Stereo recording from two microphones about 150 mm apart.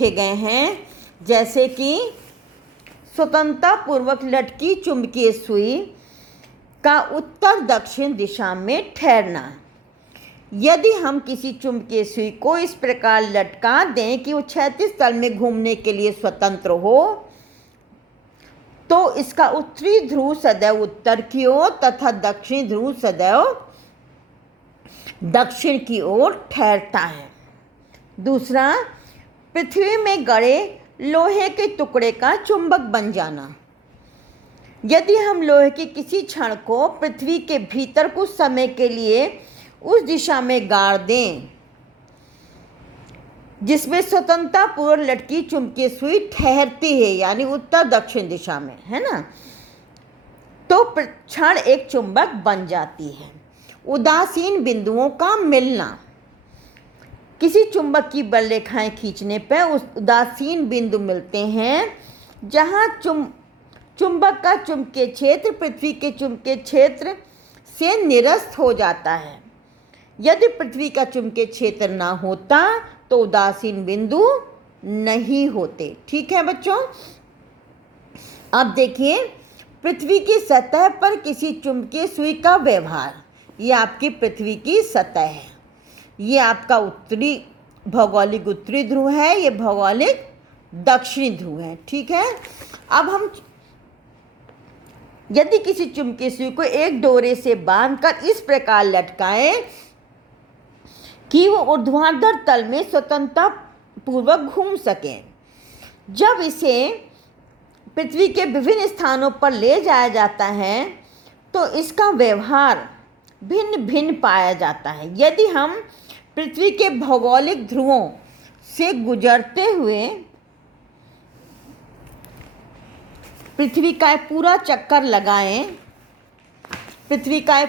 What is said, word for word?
लिखे गए हैं, जैसे कि स्वतंत्रता पूर्वक लटकी चुंबकीय सुई का उत्तर दक्षिण दिशा में ठहरना। यदि हम किसी चुंबकीय सुई को इस प्रकार लटका दें कि वो क्षैतिज तल में घूमने के लिए स्वतंत्र हो, तो इसका उत्तरी ध्रुव सदैव उत्तर की ओर तथा दक्षिणी ध्रुव सदैव दक्षिण की ओर ठहरता है। दूसरा, पृथ्वी में गड़े लोहे के टुकड़े का चुंबक बन जाना। यदि हम लोहे की किसी क्षण को पृथ्वी के भीतर कुछ समय के लिए उस दिशा में गाड़ दें जिसमें स्वतंत्रता पूर्वक लटकी चुंबकीय सुई ठहरती है, यानी उत्तर दक्षिण दिशा में, है ना, तो क्षण एक चुंबक बन जाती है। उदासीन बिंदुओं का मिलना। किसी चुंबक की बल रेखाएं खींचने पर उस उदासीन बिंदु मिलते हैं जहां चुम चुंबक का चुंबकीय क्षेत्र पृथ्वी के चुंबकीय क्षेत्र से निरस्त हो जाता है। यदि पृथ्वी का चुंबकीय क्षेत्र ना होता तो उदासीन बिंदु नहीं होते। ठीक है बच्चों, अब देखिए पृथ्वी की सतह पर किसी चुंबकीय सुई का व्यवहार। ये आपकी पृथ्वी की सतह है, ये आपका उत्तरी भौगोलिक उत्तरी ध्रुव है, ये भौगोलिक दक्षिणी ध्रुव है। ठीक है, अब हम यदि किसी चुंबकीय सुई को एक डोरे से बांधकर इस प्रकार लटकाएं कि वो ऊर्ध्वाधर तल में स्वतंत्रता पूर्वक घूम सकें, जब इसे पृथ्वी के विभिन्न स्थानों पर ले जाया जाता है तो इसका व्यवहार भिन्न भिन्न पाया जाता है। यदि हम पृथ्वी के भौगोलिक ध्रुवों से गुजरते हुए पृथ्वी का पूरा चक्कर लगाएं, पृथ्वी का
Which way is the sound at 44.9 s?
Centre (ahead or behind).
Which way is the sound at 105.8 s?
25° right (ahead or behind).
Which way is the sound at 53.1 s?
25° right (ahead or behind).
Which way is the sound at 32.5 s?
20° right (ahead or behind).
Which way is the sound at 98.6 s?
25° right (ahead or behind).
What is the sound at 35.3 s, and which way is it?
A woman's voice, 20° right (ahead or behind).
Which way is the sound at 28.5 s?
30° right (ahead or behind).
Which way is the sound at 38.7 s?
5° left (ahead or behind).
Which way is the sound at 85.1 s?
30° right (ahead or behind).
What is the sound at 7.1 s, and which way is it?
A woman's voice, 20° right (ahead or behind).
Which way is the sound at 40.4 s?
20° right (ahead or behind).